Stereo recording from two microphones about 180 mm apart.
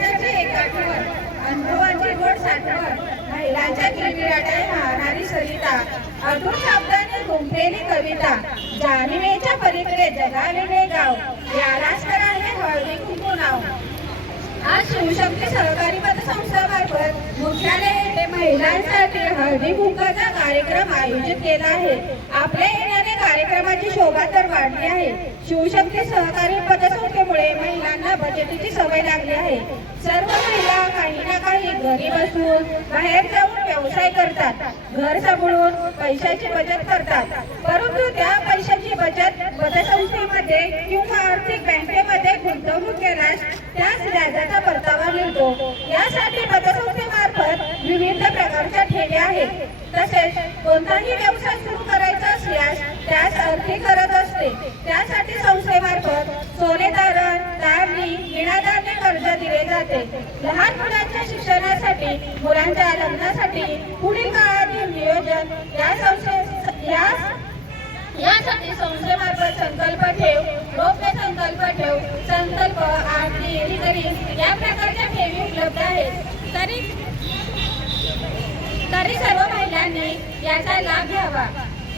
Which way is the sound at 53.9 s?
40° right (ahead or behind).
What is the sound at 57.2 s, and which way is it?
Music, 40° right (ahead or behind).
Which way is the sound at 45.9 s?
35° right (ahead or behind).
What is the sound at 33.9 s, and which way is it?
Speech, 35° right (ahead or behind).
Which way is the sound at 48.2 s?
35° right (ahead or behind).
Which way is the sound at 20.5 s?
40° right (ahead or behind).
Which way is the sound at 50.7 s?
35° right (ahead or behind).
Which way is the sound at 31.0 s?
40° right (ahead or behind).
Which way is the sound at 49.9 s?
40° right (ahead or behind).